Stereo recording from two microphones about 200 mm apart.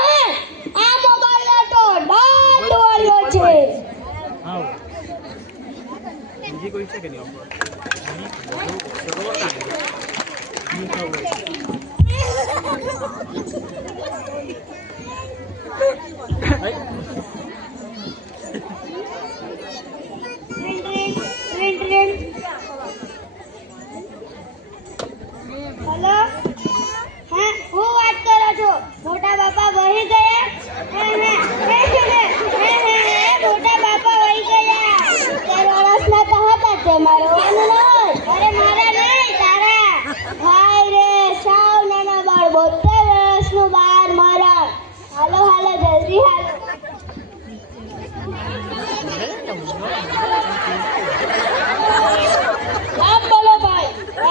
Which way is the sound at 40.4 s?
30° right (ahead or behind).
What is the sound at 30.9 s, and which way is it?
Children playing, 30° right (ahead or behind).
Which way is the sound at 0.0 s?
30° right (ahead or behind).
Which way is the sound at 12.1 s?
35° right (ahead or behind).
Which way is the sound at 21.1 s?
55° left (ahead or behind).